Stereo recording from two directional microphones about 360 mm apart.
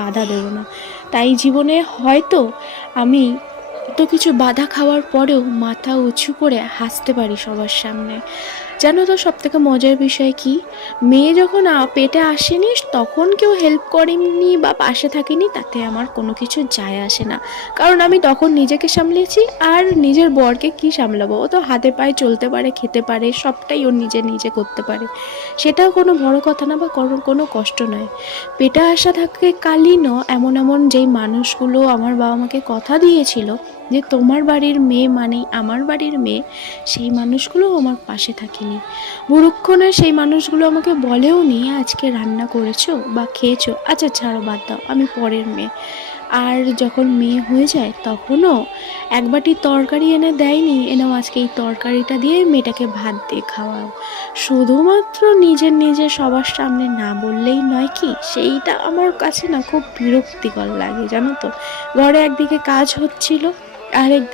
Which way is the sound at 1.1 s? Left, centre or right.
Centre.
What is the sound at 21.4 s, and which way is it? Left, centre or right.
Speech, left.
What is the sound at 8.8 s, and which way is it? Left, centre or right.
A woman's voice, left.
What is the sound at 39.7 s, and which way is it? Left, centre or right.
Speech, left.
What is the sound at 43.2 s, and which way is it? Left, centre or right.
A woman's voice, left.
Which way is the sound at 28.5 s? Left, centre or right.
Left.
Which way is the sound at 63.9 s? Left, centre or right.
Left.